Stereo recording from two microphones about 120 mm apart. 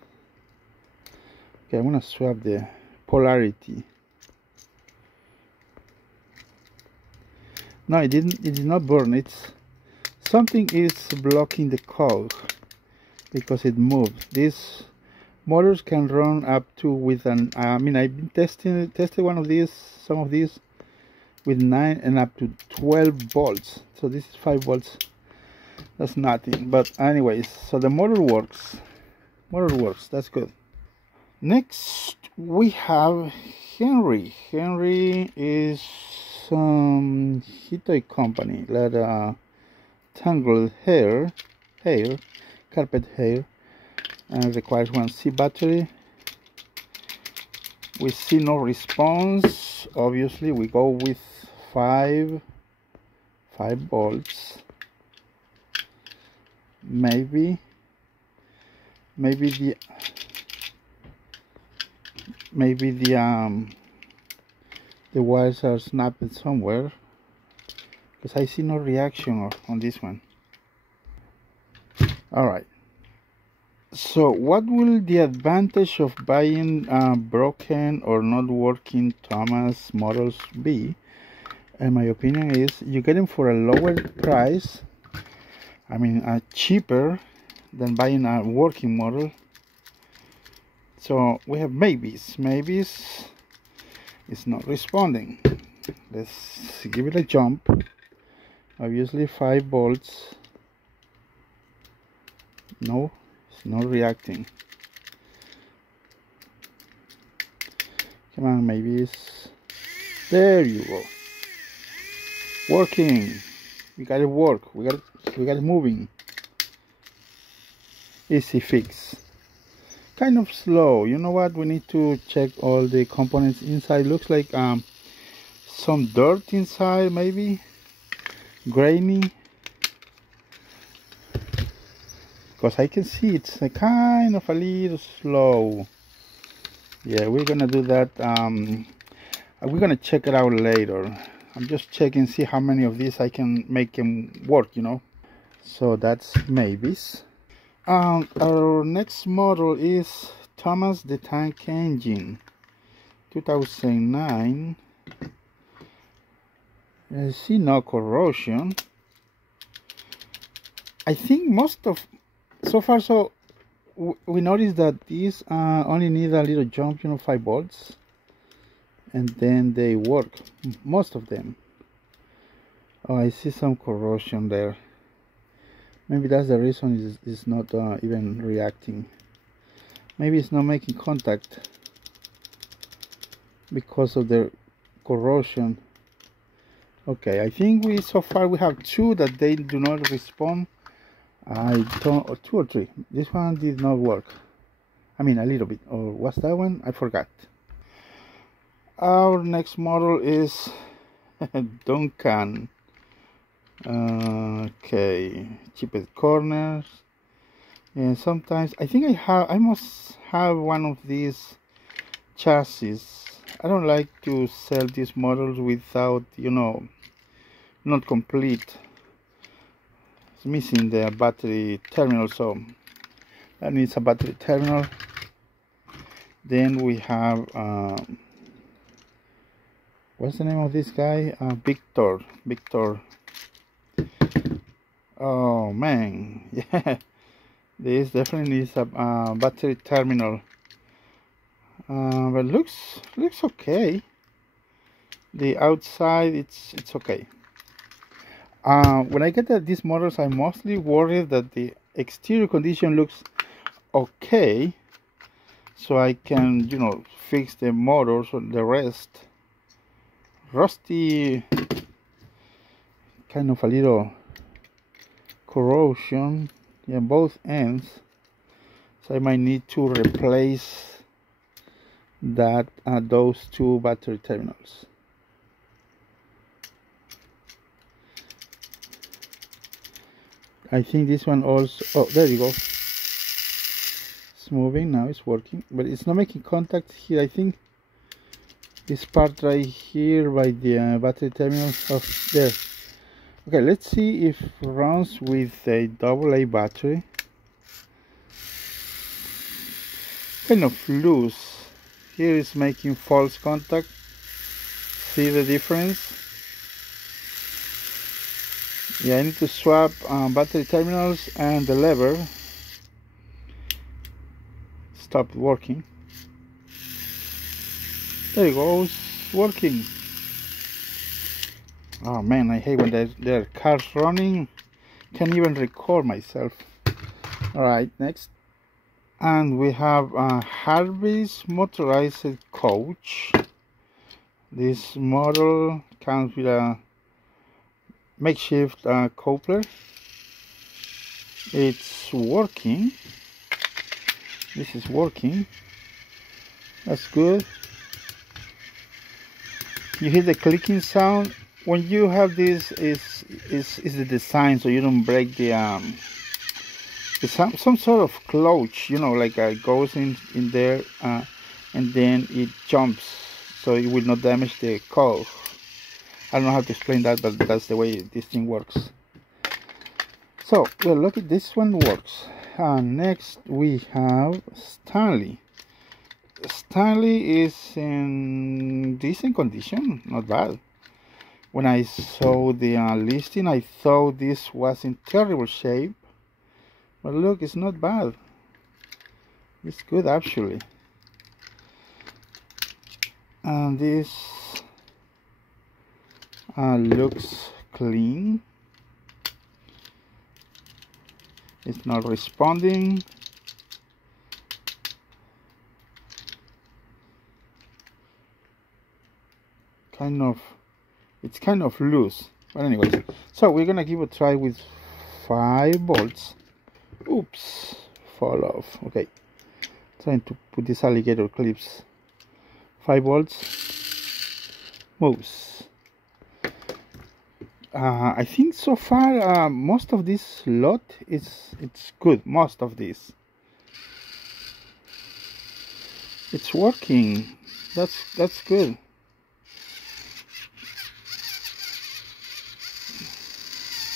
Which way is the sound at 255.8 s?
10° left (ahead or behind).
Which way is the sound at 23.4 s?
40° right (ahead or behind).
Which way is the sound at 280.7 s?
55° right (ahead or behind).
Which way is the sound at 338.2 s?
5° left (ahead or behind).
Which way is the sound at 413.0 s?
40° left (ahead or behind).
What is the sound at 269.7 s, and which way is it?
Speech, 15° left (ahead or behind).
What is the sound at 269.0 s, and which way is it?
Speech, 10° right (ahead or behind).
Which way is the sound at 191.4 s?
30° right (ahead or behind).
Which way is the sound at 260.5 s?
5° left (ahead or behind).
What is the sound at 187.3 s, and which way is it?
Speech, 30° right (ahead or behind).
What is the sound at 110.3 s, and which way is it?
Speech, 25° right (ahead or behind).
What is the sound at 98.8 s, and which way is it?
Speech, 30° right (ahead or behind).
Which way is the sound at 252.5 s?
15° right (ahead or behind).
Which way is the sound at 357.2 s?
5° left (ahead or behind).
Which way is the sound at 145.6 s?
30° right (ahead or behind).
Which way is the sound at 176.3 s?
45° right (ahead or behind).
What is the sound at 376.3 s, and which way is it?
Mechanisms, 25° right (ahead or behind).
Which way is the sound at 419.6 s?
25° right (ahead or behind).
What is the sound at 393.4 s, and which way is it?
Speech, 15° left (ahead or behind).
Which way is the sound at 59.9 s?
10° right (ahead or behind).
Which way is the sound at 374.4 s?
35° right (ahead or behind).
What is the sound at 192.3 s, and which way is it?
Speech, 40° right (ahead or behind).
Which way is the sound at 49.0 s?
20° left (ahead or behind).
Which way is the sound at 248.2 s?
20° right (ahead or behind).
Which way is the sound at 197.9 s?
Centre (ahead or behind).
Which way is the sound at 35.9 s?
20° right (ahead or behind).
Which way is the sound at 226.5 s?
5° right (ahead or behind).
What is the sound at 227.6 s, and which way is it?
Speech, 30° right (ahead or behind).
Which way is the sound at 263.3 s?
25° right (ahead or behind).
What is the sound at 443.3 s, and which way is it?
Mechanisms, 30° right (ahead or behind).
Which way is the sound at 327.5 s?
40° right (ahead or behind).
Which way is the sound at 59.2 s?
30° right (ahead or behind).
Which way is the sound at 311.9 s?
20° left (ahead or behind).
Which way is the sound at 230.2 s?
40° right (ahead or behind).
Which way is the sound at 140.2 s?
10° right (ahead or behind).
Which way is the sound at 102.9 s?
35° right (ahead or behind).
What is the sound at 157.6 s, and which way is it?
Speech, 20° right (ahead or behind).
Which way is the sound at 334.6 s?
10° left (ahead or behind).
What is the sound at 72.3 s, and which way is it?
Speech, 30° right (ahead or behind).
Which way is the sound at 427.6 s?
20° left (ahead or behind).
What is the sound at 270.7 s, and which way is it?
Speech, 15° right (ahead or behind).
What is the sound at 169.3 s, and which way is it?
Speech, 40° right (ahead or behind).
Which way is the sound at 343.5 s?
15° right (ahead or behind).